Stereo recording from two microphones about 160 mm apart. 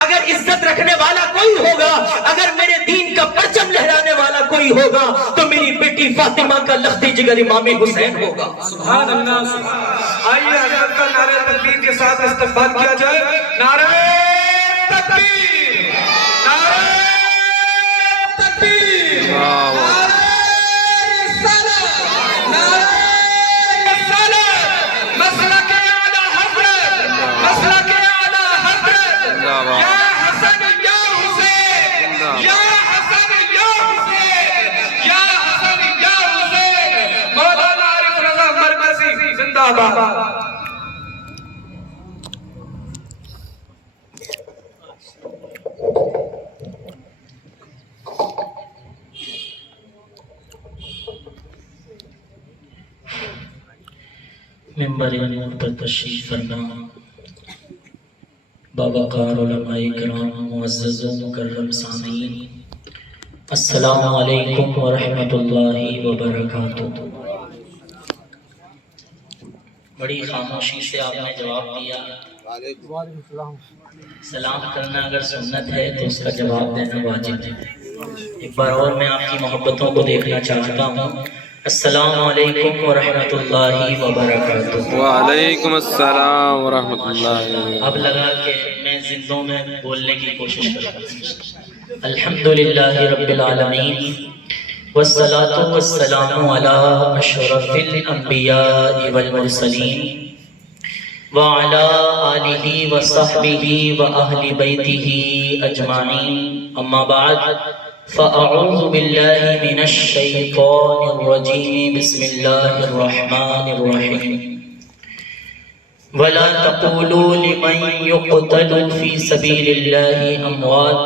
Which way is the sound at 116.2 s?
50° left (ahead or behind).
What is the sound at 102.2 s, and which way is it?
Mantra, 40° left (ahead or behind).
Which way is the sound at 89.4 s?
40° left (ahead or behind).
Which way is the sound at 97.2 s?
45° left (ahead or behind).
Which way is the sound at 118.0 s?
45° left (ahead or behind).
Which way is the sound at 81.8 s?
45° left (ahead or behind).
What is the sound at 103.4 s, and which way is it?
A man's voice, 45° left (ahead or behind).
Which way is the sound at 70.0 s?
45° left (ahead or behind).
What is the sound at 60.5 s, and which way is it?
A man's voice, 45° left (ahead or behind).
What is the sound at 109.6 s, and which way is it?
A man's voice, 45° left (ahead or behind).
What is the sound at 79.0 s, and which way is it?
A man's voice, 45° left (ahead or behind).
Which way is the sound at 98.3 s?
40° left (ahead or behind).